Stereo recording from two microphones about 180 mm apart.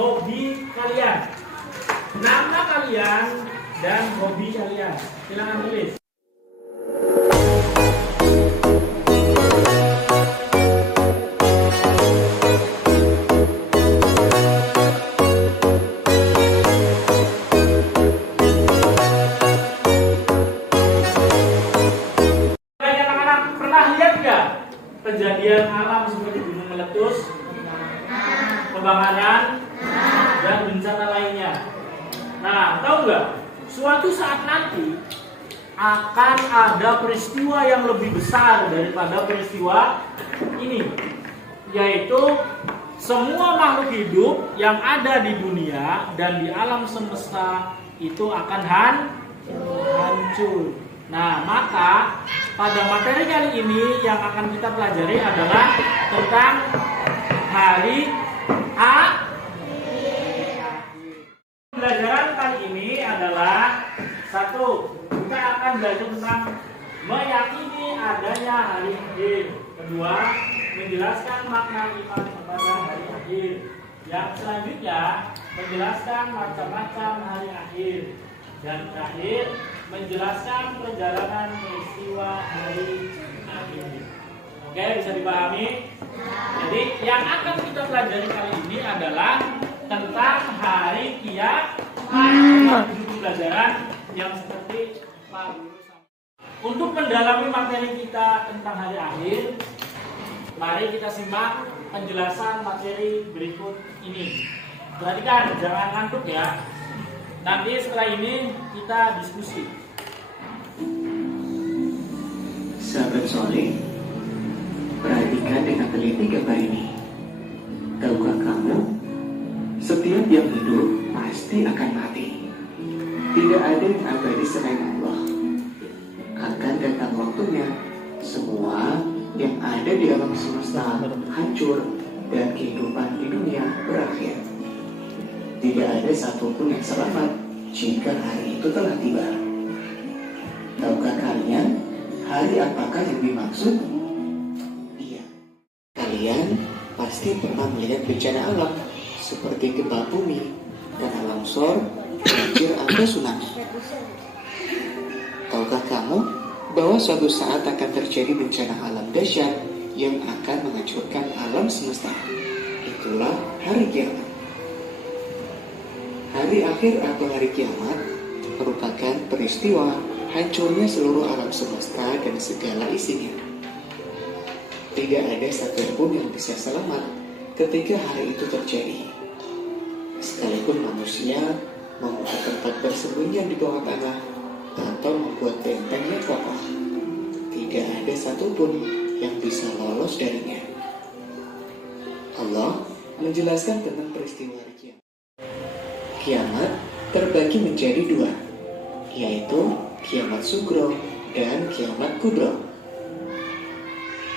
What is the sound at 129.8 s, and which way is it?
A man's voice, centre (ahead or behind).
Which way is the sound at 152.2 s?
Centre (ahead or behind).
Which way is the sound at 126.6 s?
Centre (ahead or behind).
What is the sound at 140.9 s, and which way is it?
Speech, centre (ahead or behind).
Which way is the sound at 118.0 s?
Centre (ahead or behind).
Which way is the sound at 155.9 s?
20° right (ahead or behind).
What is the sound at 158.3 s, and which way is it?
Speech, 15° right (ahead or behind).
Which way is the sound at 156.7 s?
Centre (ahead or behind).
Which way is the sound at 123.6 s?
Centre (ahead or behind).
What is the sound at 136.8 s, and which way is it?
Speech, centre (ahead or behind).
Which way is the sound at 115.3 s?
Centre (ahead or behind).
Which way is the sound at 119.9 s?
Centre (ahead or behind).